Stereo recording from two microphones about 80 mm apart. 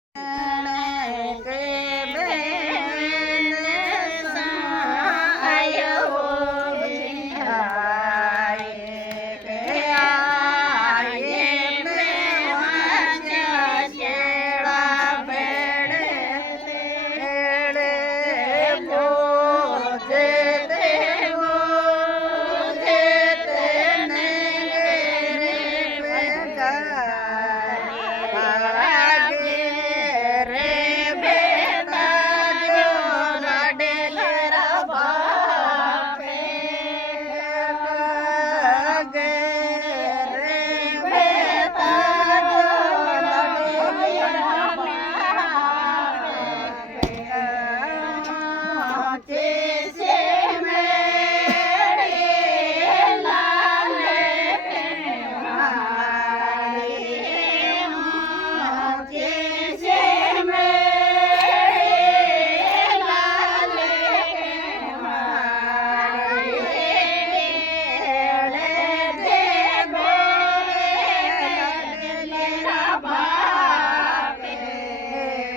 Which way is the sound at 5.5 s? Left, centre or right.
Centre.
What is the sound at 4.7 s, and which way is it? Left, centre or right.
Carnatic music, centre.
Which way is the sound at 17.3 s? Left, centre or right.
Centre.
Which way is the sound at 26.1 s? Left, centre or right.
Centre.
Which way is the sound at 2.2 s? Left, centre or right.
Centre.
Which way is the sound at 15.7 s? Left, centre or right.
Left.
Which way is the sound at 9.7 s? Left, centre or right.
Centre.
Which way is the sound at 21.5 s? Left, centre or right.
Centre.